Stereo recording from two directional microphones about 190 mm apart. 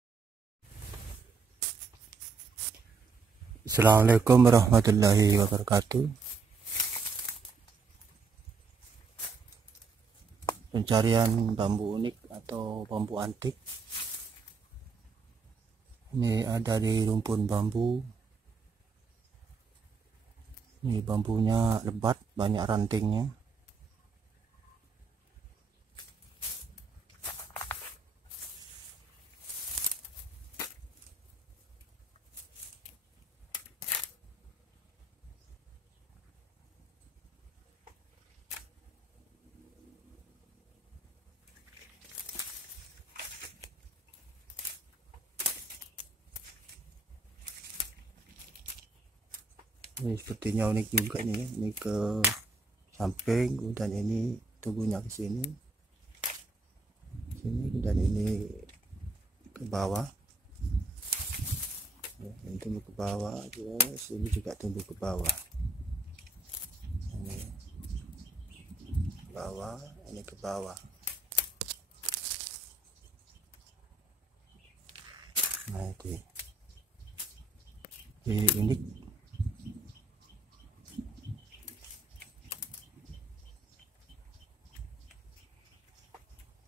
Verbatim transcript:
Assalamualaikum warahmatullahi wabarakatuh. Pencarian bambu unik atau bambu antik. Ini ada di rumpun bambu. Ini bambunya lebat, banyak rantingnya. Ini sepertinya unik juga nih, ini ke samping, dan ini tubuhnya ke sini, sini dan ini ke bawah. Ya, ini tumbuh ke bawah, ya, sini juga tumbuh ke bawah. Ini bawah, ini ke bawah. Nah itu, ini unik.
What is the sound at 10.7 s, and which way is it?
Speech, 25° right (ahead or behind).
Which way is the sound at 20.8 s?
25° right (ahead or behind).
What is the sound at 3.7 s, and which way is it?
A man's voice, 10° right (ahead or behind).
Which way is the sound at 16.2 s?
15° right (ahead or behind).